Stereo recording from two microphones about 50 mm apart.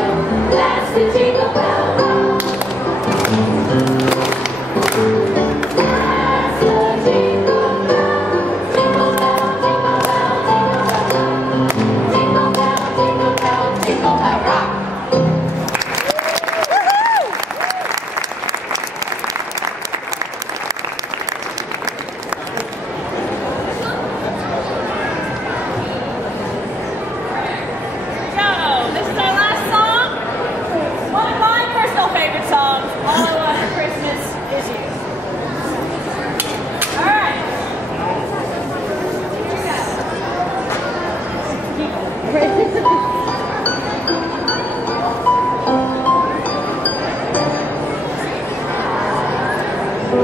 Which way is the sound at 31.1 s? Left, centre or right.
Right.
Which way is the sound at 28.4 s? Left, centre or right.
Right.